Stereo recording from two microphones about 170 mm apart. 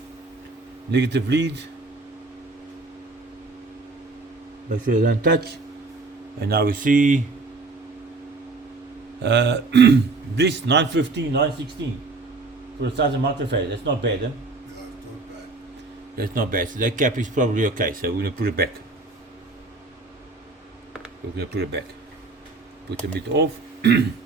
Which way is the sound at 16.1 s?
55° right (ahead or behind).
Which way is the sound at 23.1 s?
75° right (ahead or behind).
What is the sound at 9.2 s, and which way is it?
A man's voice, 90° right.